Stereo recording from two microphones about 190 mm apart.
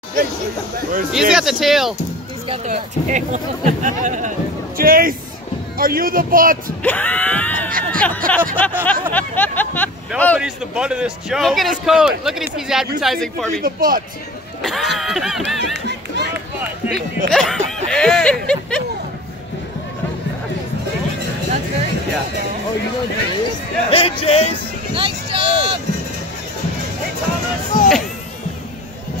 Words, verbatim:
He's got the tail. He's got the tail. Jace, are you the butt? Nobody's the butt of this joke. Look at his coat. Look at his. He's advertising for me. The butt. Hey. That's very cool. Yeah. Oh, you know Jace? Yeah. Hey, Jace. Nice job. Hey, Thomas. Oh.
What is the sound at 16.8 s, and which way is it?
Speech, 5° left (ahead or behind).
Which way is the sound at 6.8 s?
5° left (ahead or behind).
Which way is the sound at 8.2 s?
45° right (ahead or behind).